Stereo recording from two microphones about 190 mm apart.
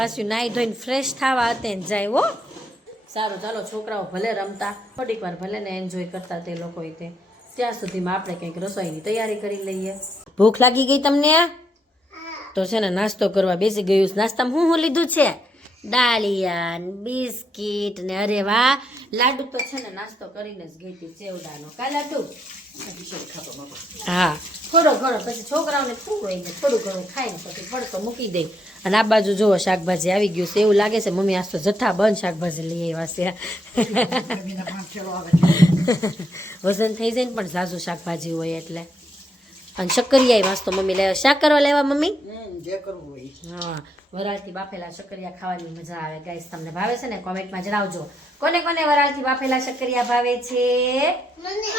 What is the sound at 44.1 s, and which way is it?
Speech, 30° right (ahead or behind).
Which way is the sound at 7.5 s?
Centre (ahead or behind).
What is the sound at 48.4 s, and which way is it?
A woman's voice, 10° right (ahead or behind).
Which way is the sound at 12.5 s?
5° left (ahead or behind).